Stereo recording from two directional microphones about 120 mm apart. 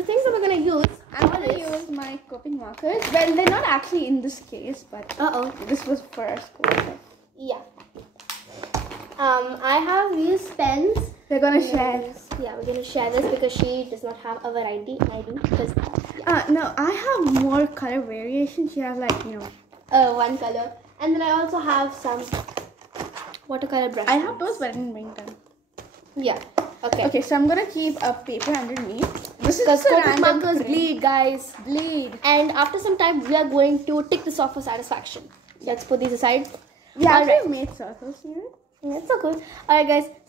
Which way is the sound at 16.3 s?
20° left (ahead or behind).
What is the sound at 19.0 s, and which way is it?
A child's voice, 30° right (ahead or behind).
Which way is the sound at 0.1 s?
50° right (ahead or behind).